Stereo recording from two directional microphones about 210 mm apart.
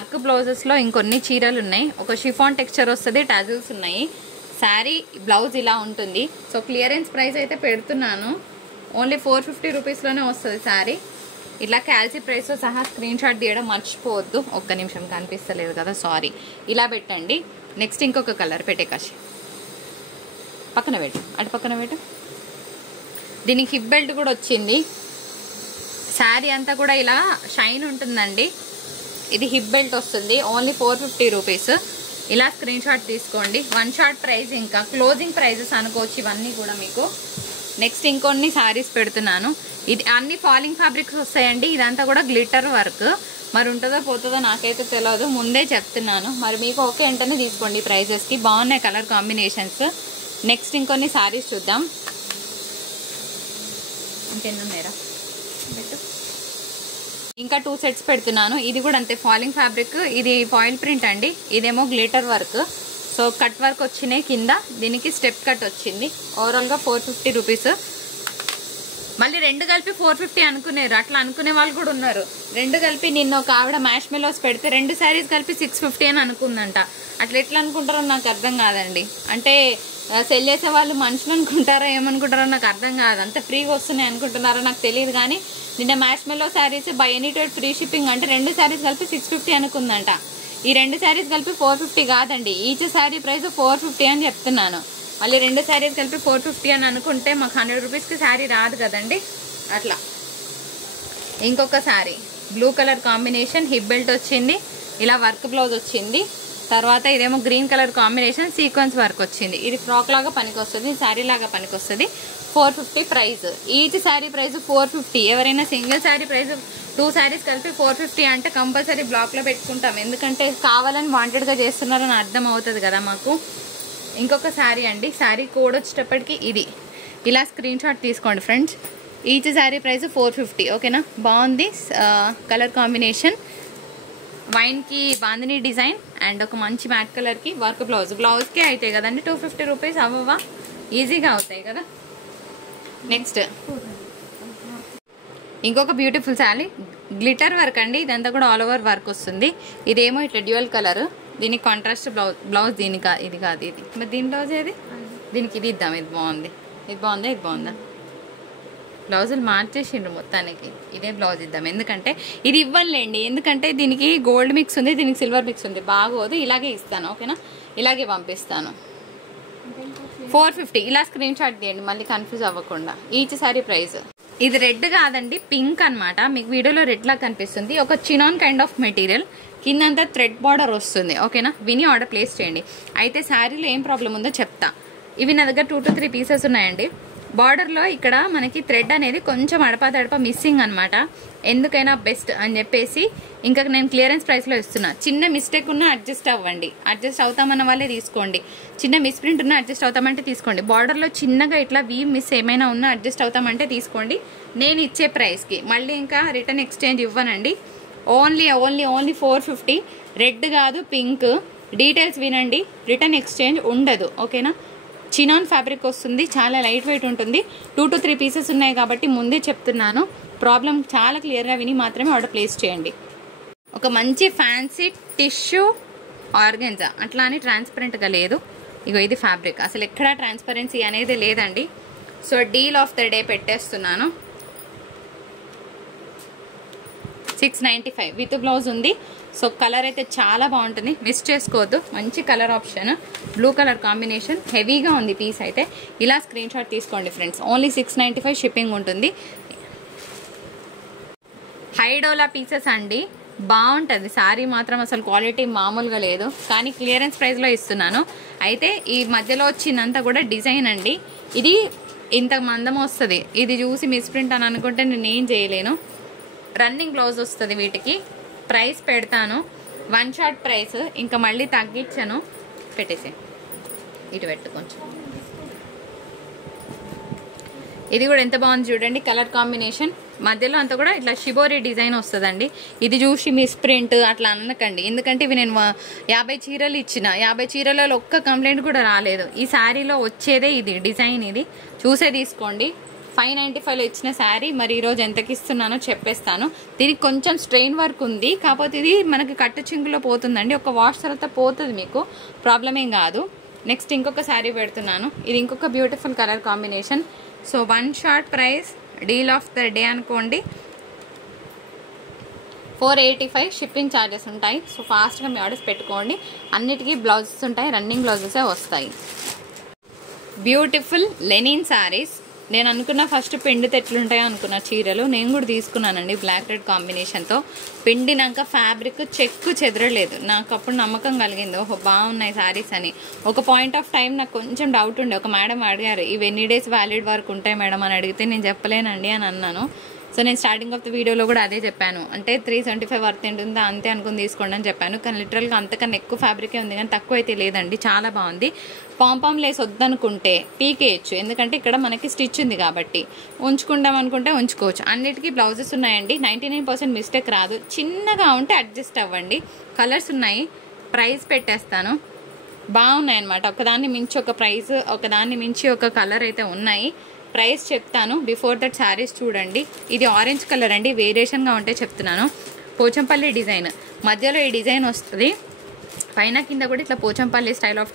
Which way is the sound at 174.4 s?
45° right (ahead or behind).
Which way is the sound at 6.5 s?
45° right (ahead or behind).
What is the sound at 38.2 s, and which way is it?
Speech, 25° right (ahead or behind).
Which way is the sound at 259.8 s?
45° right (ahead or behind).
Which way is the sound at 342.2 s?
35° right (ahead or behind).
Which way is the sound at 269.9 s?
35° right (ahead or behind).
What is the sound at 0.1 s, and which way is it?
Speech, 60° right (ahead or behind).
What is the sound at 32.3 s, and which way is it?
Speech, 60° right (ahead or behind).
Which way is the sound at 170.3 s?
35° right (ahead or behind).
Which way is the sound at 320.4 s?
35° right (ahead or behind).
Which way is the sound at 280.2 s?
55° right (ahead or behind).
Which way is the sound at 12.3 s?
55° right (ahead or behind).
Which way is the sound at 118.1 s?
55° right (ahead or behind).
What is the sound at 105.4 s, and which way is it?
Speech, 30° right (ahead or behind).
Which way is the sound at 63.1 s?
30° right (ahead or behind).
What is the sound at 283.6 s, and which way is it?
A woman's voice, 30° right (ahead or behind).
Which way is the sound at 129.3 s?
40° right (ahead or behind).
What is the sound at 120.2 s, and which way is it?
Speech, 25° right (ahead or behind).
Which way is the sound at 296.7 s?
35° right (ahead or behind).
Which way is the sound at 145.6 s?
35° right (ahead or behind).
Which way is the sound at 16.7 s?
20° right (ahead or behind).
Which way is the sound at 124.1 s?
55° right (ahead or behind).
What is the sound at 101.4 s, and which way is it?
Speech, 60° right (ahead or behind).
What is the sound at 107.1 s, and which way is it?
Speech, 50° right (ahead or behind).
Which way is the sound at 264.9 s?
30° right (ahead or behind).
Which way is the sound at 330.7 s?
35° right (ahead or behind).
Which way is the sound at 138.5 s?
50° right (ahead or behind).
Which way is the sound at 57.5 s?
25° right (ahead or behind).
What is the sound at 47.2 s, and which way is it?
Speech, 20° right (ahead or behind).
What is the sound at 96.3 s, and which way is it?
Speech, 55° right (ahead or behind).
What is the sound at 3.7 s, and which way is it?
A woman's voice, 30° right (ahead or behind).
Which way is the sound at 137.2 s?
30° right (ahead or behind).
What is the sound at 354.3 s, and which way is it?
A woman's voice, 45° right (ahead or behind).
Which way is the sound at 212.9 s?
30° right (ahead or behind).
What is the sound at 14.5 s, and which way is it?
Speech, 50° right (ahead or behind).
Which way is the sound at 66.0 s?
20° right (ahead or behind).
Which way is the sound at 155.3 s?
60° right (ahead or behind).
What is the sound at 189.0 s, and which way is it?
A woman's voice, 55° right (ahead or behind).